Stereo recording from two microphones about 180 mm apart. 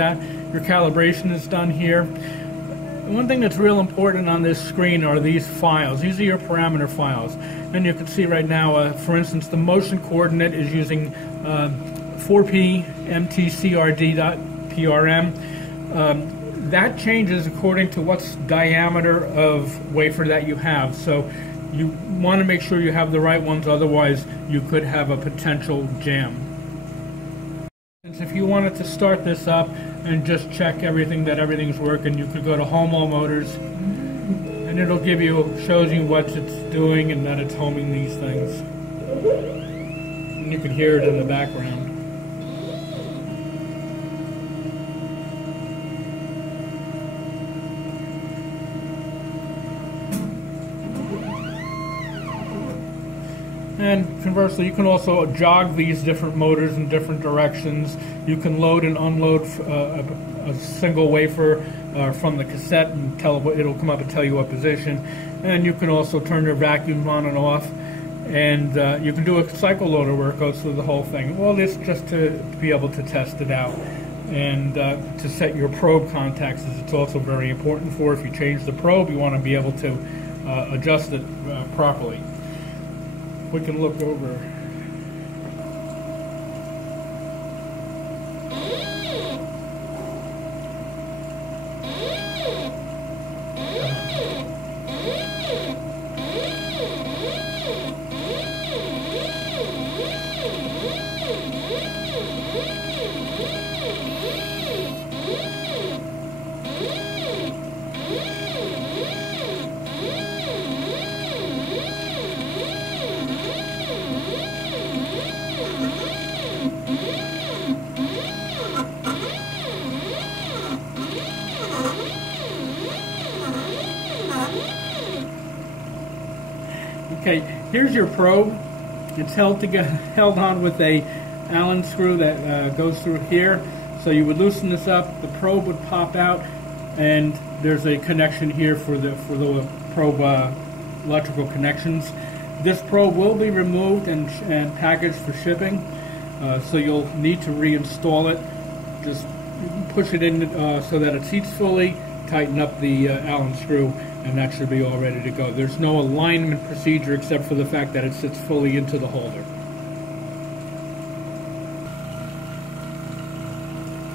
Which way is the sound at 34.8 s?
50° left (ahead or behind).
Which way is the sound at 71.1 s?
50° left (ahead or behind).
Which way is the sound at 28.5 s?
50° left (ahead or behind).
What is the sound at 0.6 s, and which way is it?
Speech, 50° left (ahead or behind).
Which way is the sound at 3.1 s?
50° left (ahead or behind).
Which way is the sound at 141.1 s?
50° left (ahead or behind).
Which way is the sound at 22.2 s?
50° left (ahead or behind).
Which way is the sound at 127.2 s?
45° left (ahead or behind).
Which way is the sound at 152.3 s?
50° left (ahead or behind).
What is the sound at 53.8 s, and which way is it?
Speech, 50° left (ahead or behind).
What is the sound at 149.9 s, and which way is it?
Speech, 50° left (ahead or behind).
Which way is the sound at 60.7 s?
50° left (ahead or behind).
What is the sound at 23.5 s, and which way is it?
Speech, 50° left (ahead or behind).